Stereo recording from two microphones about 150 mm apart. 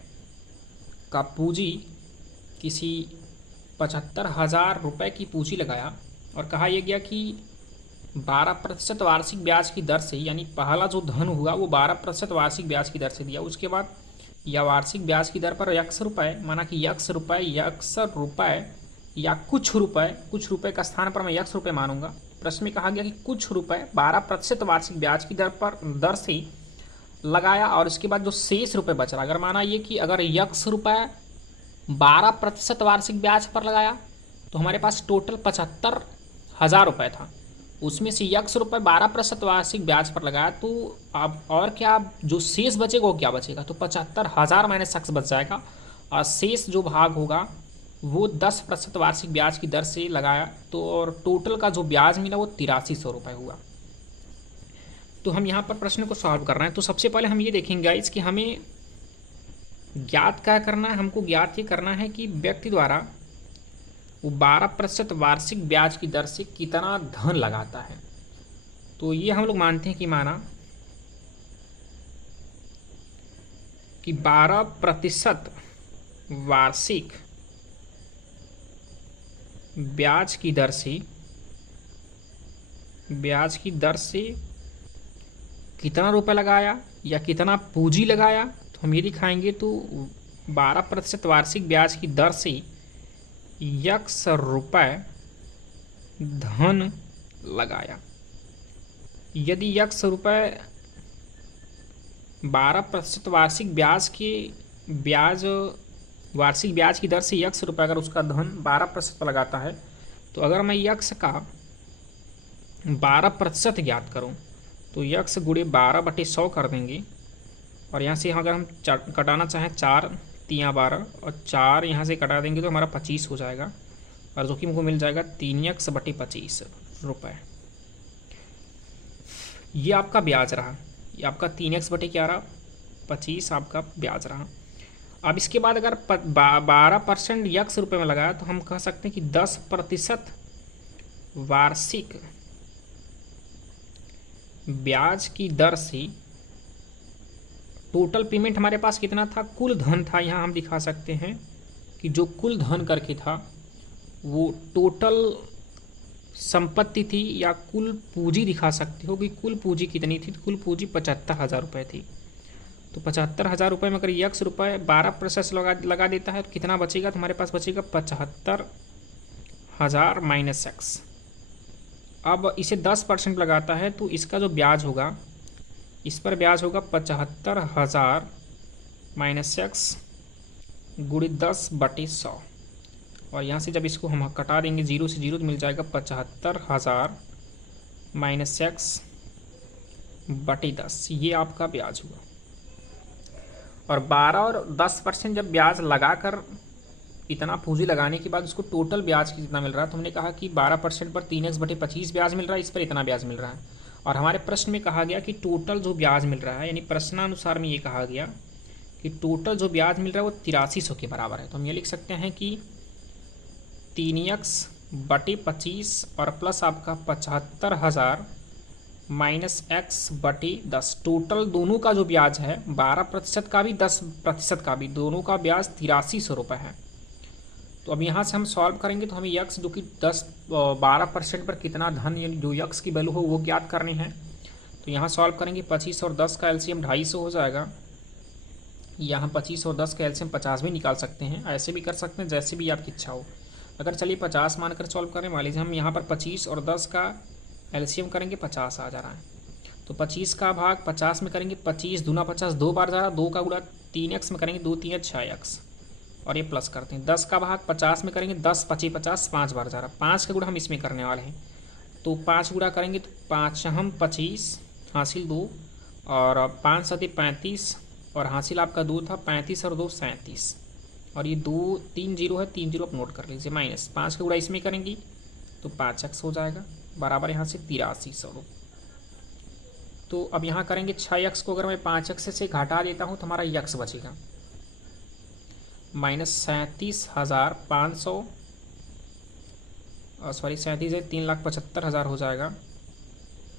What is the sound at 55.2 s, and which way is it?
Speech, 55° left (ahead or behind).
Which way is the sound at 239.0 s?
35° left (ahead or behind).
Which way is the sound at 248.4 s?
40° left (ahead or behind).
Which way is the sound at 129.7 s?
55° left (ahead or behind).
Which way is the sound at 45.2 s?
35° left (ahead or behind).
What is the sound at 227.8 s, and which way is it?
Speech, 40° left (ahead or behind).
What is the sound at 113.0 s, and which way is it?
A man's voice, 60° left (ahead or behind).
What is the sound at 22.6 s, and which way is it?
Speech, 30° left (ahead or behind).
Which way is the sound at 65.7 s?
35° left (ahead or behind).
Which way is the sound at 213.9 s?
45° left (ahead or behind).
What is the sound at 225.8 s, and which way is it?
Speech, 35° left (ahead or behind).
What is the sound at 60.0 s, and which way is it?
Speech, 60° left (ahead or behind).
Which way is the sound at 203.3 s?
30° left (ahead or behind).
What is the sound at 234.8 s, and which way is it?
Speech, 45° left (ahead or behind).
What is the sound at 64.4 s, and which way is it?
Speech, 65° left (ahead or behind).